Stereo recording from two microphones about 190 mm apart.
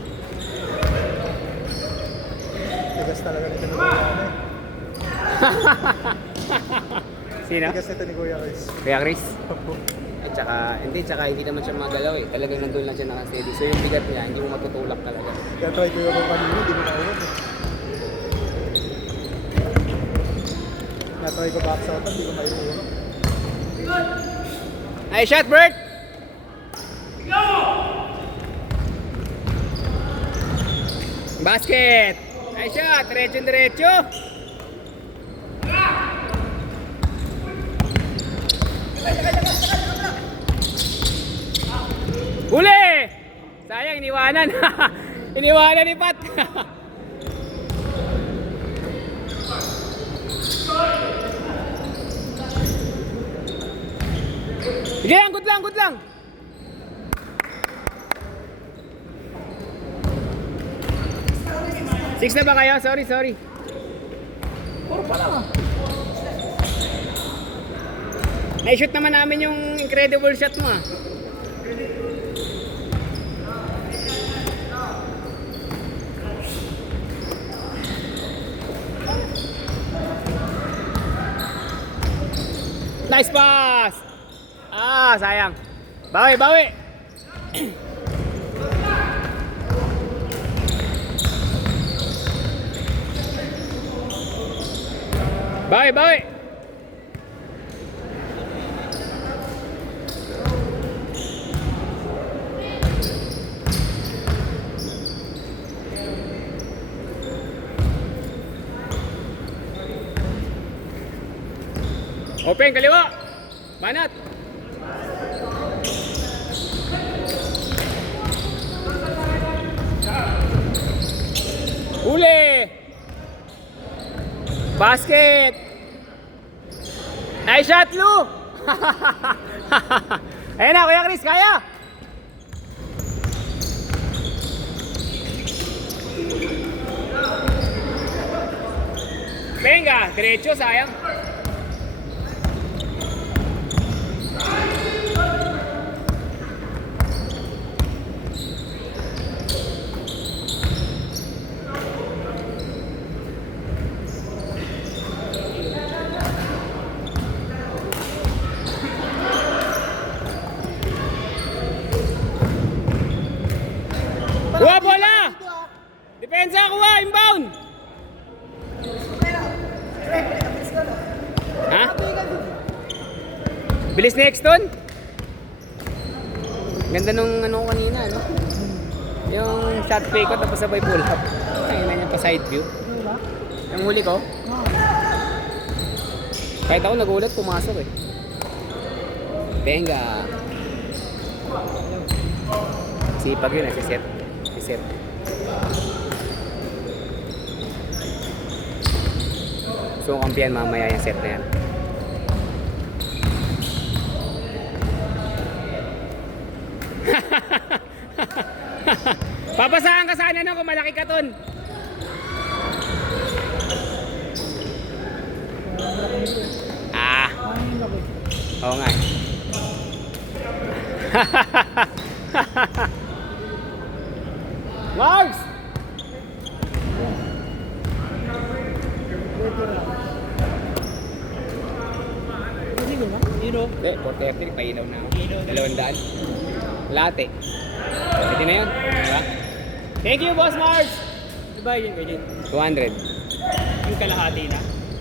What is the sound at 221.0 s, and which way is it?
Snicker, centre (ahead or behind).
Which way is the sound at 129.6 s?
Centre (ahead or behind).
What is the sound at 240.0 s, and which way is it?
Speech, 35° right (ahead or behind).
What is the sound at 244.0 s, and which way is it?
Speech, 35° left (ahead or behind).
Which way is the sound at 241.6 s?
30° left (ahead or behind).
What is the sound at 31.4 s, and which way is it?
Speech, 45° left (ahead or behind).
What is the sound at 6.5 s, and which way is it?
Speech, 35° right (ahead or behind).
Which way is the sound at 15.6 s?
25° left (ahead or behind).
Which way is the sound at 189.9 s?
30° right (ahead or behind).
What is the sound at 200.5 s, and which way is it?
Speech, 10° right (ahead or behind).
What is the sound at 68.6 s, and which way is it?
A man's voice, 45° right (ahead or behind).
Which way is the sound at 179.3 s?
20° right (ahead or behind).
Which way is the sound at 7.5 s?
10° right (ahead or behind).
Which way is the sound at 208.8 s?
40° left (ahead or behind).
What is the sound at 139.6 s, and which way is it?
Speech, 40° left (ahead or behind).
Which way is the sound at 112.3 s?
50° left (ahead or behind).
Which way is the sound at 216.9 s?
5° right (ahead or behind).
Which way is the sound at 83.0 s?
20° right (ahead or behind).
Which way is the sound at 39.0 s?
45° right (ahead or behind).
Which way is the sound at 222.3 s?
5° right (ahead or behind).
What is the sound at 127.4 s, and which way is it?
A man's voice, 5° right (ahead or behind).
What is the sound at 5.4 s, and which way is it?
Speech, 20° right (ahead or behind).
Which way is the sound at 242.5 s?
35° right (ahead or behind).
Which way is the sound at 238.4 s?
30° right (ahead or behind).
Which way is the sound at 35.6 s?
10° left (ahead or behind).